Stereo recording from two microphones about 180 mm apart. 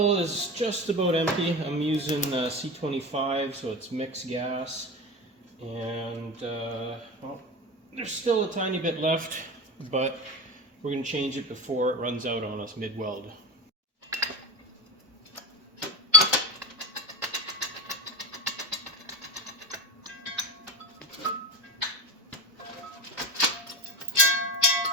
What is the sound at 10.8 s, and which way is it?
Speech, 45° right (ahead or behind).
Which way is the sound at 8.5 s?
45° right (ahead or behind).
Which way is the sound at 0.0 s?
35° right (ahead or behind).